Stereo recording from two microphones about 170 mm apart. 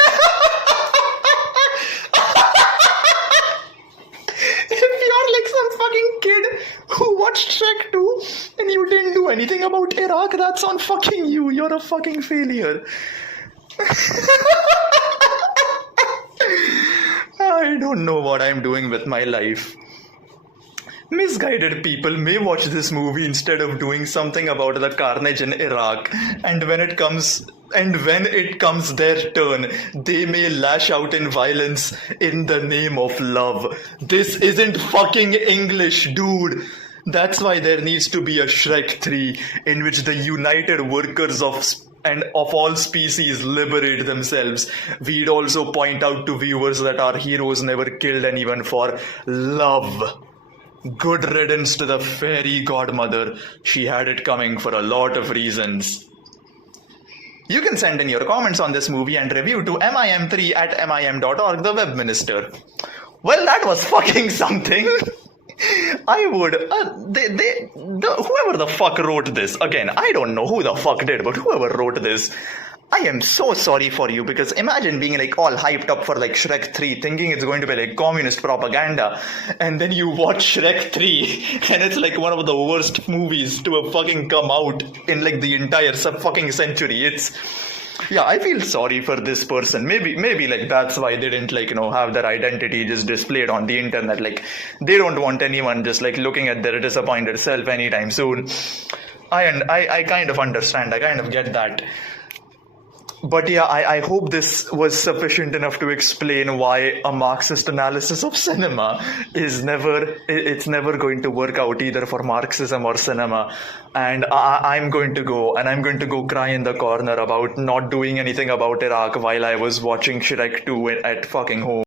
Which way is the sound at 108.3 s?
30° right (ahead or behind).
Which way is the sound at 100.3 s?
5° right (ahead or behind).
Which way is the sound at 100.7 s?
20° right (ahead or behind).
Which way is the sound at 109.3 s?
10° right (ahead or behind).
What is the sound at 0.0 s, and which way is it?
Turkey, 25° right (ahead or behind).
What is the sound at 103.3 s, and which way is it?
A man's voice, 20° right (ahead or behind).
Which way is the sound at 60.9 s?
25° right (ahead or behind).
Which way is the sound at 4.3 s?
20° right (ahead or behind).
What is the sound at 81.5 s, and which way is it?
A man's voice, 35° right (ahead or behind).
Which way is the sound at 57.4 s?
25° right (ahead or behind).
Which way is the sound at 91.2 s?
25° right (ahead or behind).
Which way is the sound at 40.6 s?
20° right (ahead or behind).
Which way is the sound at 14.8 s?
45° right (ahead or behind).